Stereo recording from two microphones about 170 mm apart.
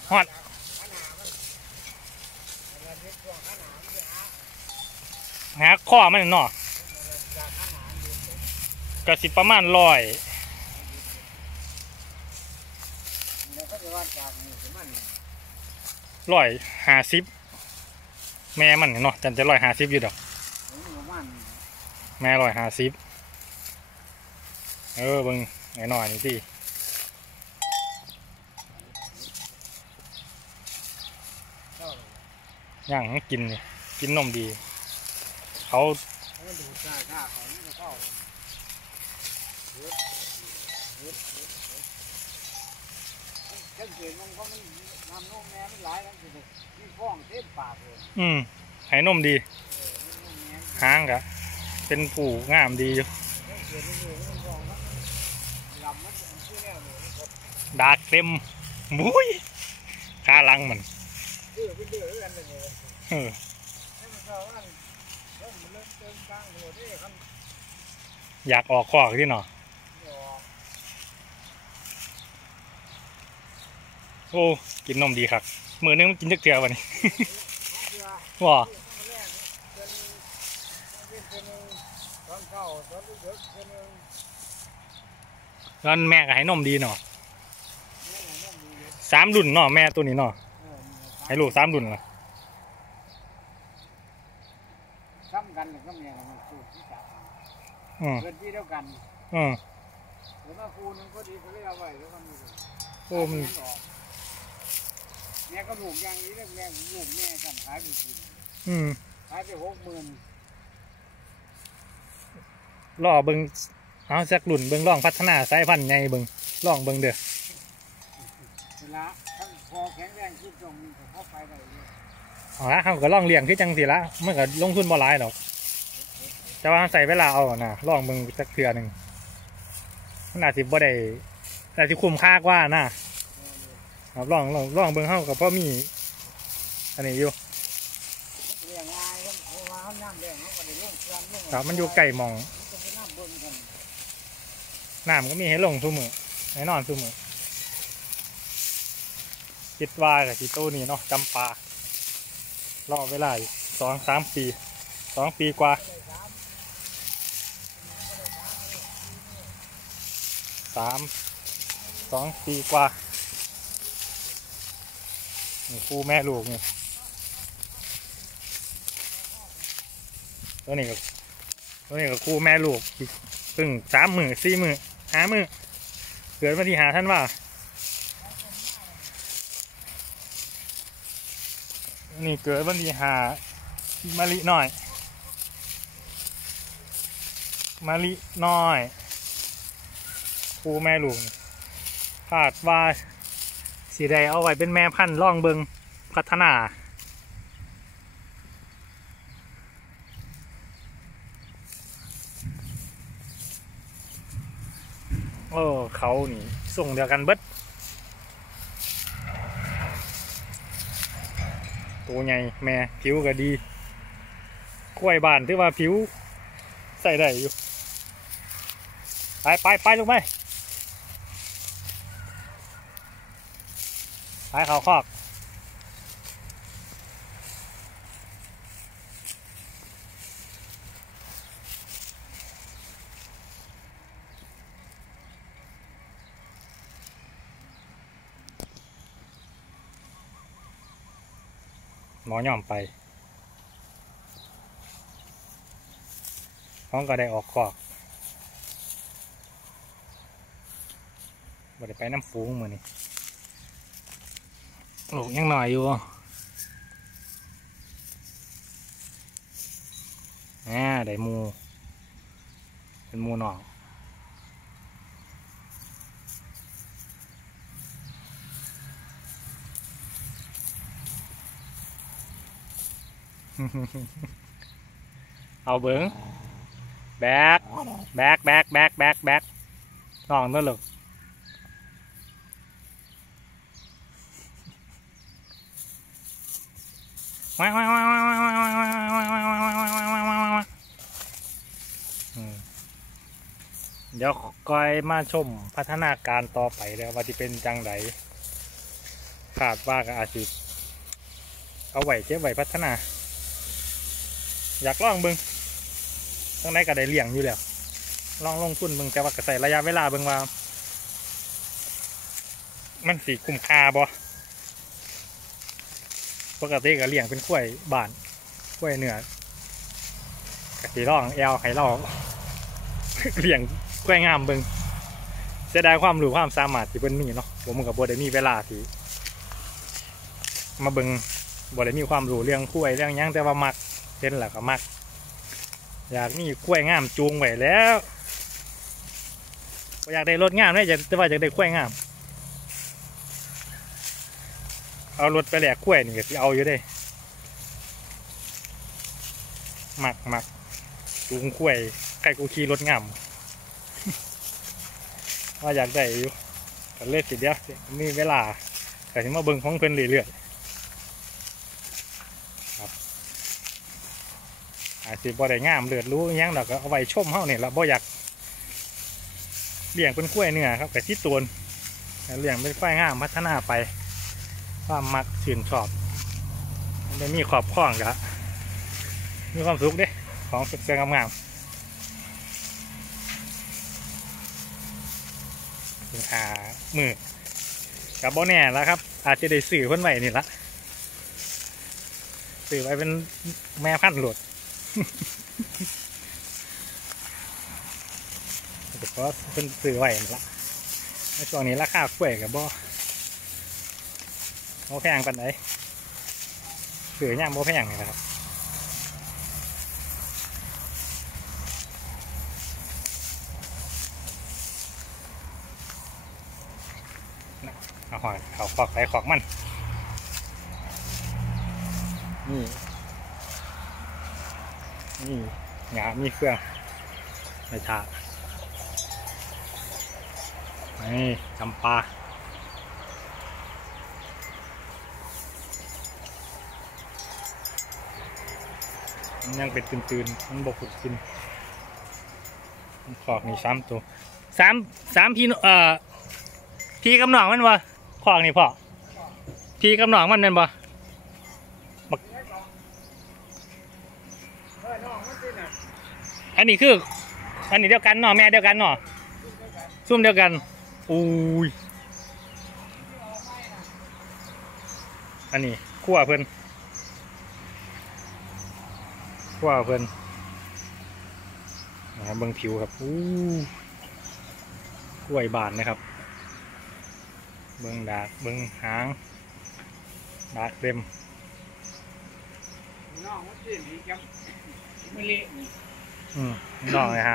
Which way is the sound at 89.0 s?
Centre (ahead or behind).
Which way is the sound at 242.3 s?
10° right (ahead or behind).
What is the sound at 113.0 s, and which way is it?
Speech, 20° right (ahead or behind).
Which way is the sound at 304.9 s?
5° right (ahead or behind).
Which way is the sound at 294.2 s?
5° right (ahead or behind).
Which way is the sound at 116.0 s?
20° right (ahead or behind).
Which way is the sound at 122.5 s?
25° right (ahead or behind).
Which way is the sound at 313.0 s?
10° right (ahead or behind).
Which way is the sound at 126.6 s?
20° right (ahead or behind).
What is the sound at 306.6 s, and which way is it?
Speech, 5° right (ahead or behind).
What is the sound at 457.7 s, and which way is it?
Speech, 25° right (ahead or behind).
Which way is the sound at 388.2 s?
5° right (ahead or behind).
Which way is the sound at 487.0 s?
5° right (ahead or behind).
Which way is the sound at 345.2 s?
5° right (ahead or behind).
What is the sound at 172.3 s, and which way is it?
Speech, 15° right (ahead or behind).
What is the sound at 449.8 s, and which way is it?
Speech, 25° right (ahead or behind).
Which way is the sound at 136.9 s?
10° right (ahead or behind).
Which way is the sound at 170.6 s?
25° right (ahead or behind).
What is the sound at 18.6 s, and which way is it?
Speech, centre (ahead or behind).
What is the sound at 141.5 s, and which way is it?
Sizzle, 10° right (ahead or behind).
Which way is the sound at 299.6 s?
5° left (ahead or behind).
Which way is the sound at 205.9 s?
15° right (ahead or behind).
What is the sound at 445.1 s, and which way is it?
Speech, 20° right (ahead or behind).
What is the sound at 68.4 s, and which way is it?
Speech, 10° right (ahead or behind).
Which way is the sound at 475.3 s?
5° right (ahead or behind).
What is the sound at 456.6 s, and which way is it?
Speech, 40° right (ahead or behind).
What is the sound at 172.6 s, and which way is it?
Speech, 5° left (ahead or behind).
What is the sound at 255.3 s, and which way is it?
Speech, centre (ahead or behind).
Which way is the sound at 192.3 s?
10° right (ahead or behind).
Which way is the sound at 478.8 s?
10° right (ahead or behind).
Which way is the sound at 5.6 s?
5° right (ahead or behind).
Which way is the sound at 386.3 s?
Centre (ahead or behind).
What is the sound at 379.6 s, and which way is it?
Speech, 5° right (ahead or behind).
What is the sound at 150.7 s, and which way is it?
Speech, 5° right (ahead or behind).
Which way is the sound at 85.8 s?
10° right (ahead or behind).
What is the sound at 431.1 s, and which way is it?
Speech, 5° left (ahead or behind).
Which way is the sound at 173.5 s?
15° right (ahead or behind).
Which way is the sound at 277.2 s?
5° right (ahead or behind).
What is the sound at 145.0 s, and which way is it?
Sizzle, 15° right (ahead or behind).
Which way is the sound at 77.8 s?
10° right (ahead or behind).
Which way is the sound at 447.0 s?
20° right (ahead or behind).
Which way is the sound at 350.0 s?
5° right (ahead or behind).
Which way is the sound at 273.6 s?
5° right (ahead or behind).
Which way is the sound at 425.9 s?
15° right (ahead or behind).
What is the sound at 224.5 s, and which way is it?
Speech, 20° right (ahead or behind).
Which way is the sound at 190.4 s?
Centre (ahead or behind).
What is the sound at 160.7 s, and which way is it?
Speech, 15° right (ahead or behind).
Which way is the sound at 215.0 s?
Centre (ahead or behind).